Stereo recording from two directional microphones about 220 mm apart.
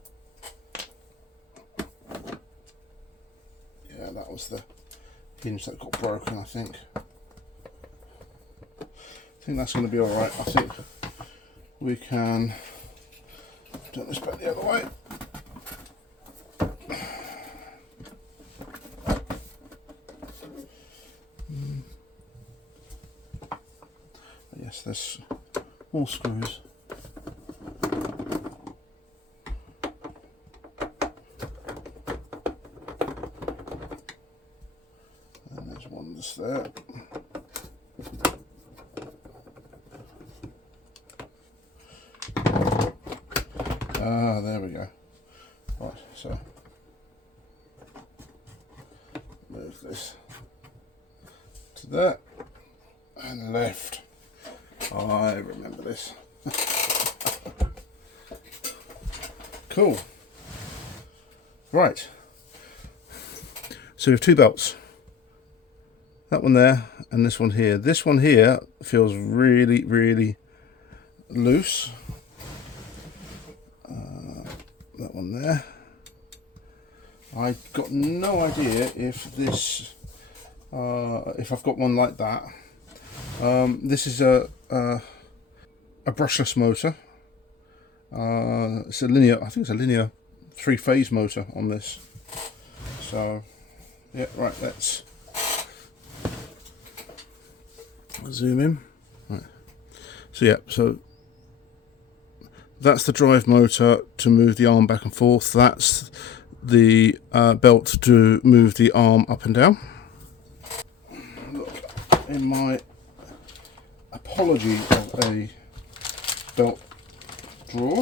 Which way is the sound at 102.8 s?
50° left (ahead or behind).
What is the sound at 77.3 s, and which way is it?
Speech, 30° left (ahead or behind).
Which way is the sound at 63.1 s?
45° left (ahead or behind).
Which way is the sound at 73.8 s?
40° left (ahead or behind).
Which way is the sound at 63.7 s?
50° left (ahead or behind).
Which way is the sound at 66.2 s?
45° left (ahead or behind).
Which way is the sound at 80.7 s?
40° left (ahead or behind).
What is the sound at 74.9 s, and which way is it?
Speech, 45° left (ahead or behind).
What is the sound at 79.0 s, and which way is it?
Speech, 40° left (ahead or behind).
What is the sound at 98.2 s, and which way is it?
Speech, 40° left (ahead or behind).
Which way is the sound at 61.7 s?
40° left (ahead or behind).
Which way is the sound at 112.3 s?
45° left (ahead or behind).